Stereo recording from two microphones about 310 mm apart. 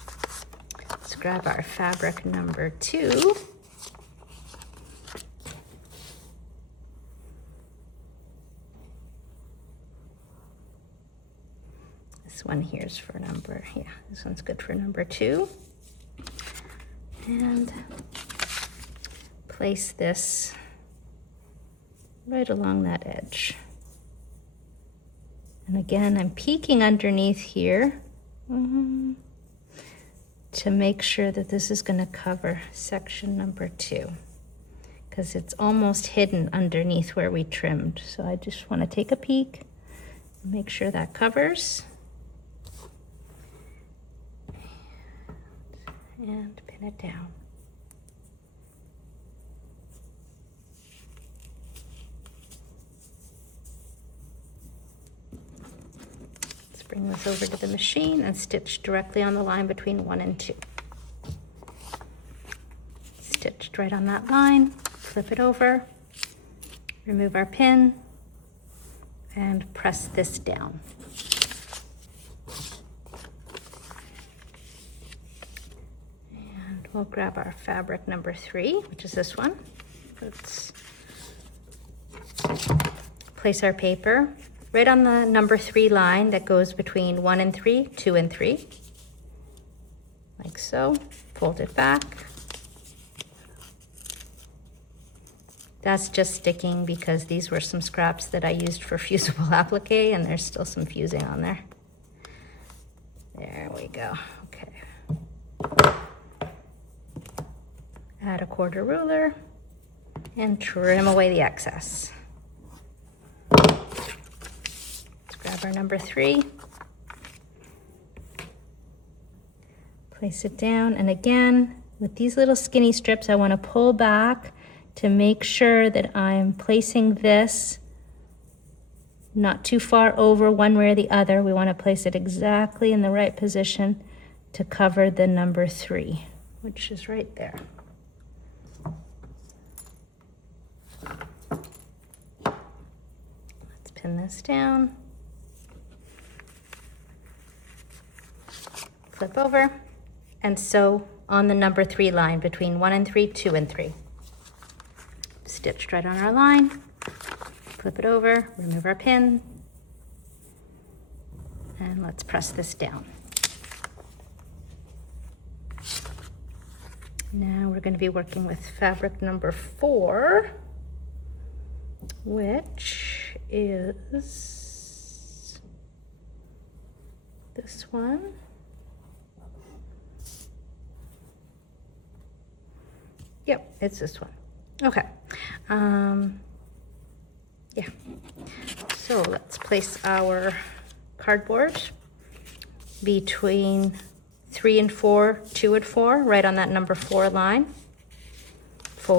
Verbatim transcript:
Let's grab our fabric number two. This one here is for number, yeah, this one's good for number two. And place this right along that edge. And again, I'm peeking underneath here mm-hmm, to make sure that this is going to cover section number two, because it's almost hidden underneath where we trimmed. So I just want to take a peek and make sure that covers. And pin it down. Let's bring this over to the machine and stitch directly on the line between one and two. Stitched right on that line, flip it over, remove our pin, and press this down. We'll grab our fabric number three, which is this one. Let's place our paper right on the number three line that goes between one and three, two and three. Like so. Fold it back. That's just sticking because these were some scraps that I used for fusible applique, and there's still some fusing on there. There we go. Okay. Add a quarter ruler and trim away the excess. Let's grab our number three, place it down, and again, with these little skinny strips, I want to pull back to make sure that I'm placing this not too far over one way or the other. We want to place it exactly in the right position to cover the number three, which is right there. Pin this down, flip over, and sew on the number three line between one and three, two and three. Stitched right on our line, flip it over, remove our pin, and let's press this down. Now we're going to be working with fabric number four, which is this one. Yep, it's this one. Okay. Um, yeah. So let's place our cardboard between three and four, two and four, right on that number four line. Fold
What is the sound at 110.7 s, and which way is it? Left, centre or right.
Speech, left.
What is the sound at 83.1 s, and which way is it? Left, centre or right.
A woman's voice, left.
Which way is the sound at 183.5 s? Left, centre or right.
Left.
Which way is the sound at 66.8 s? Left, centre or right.
Left.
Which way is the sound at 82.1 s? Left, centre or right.
Centre.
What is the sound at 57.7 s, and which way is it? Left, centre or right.
A woman's voice, left.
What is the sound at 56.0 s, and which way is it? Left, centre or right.
Pigeon, centre.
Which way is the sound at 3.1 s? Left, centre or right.
Centre.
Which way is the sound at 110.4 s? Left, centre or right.
Left.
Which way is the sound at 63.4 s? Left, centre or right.
Left.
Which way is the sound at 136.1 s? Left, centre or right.
Left.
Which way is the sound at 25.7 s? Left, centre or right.
Left.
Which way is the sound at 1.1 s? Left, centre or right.
Left.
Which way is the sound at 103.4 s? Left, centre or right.
Left.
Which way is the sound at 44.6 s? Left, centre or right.
Left.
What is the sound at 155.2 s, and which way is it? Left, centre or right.
Speech, left.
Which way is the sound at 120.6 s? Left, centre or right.
Left.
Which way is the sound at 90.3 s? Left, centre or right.
Left.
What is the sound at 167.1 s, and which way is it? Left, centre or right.
Speech, left.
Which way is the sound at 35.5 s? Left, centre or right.
Left.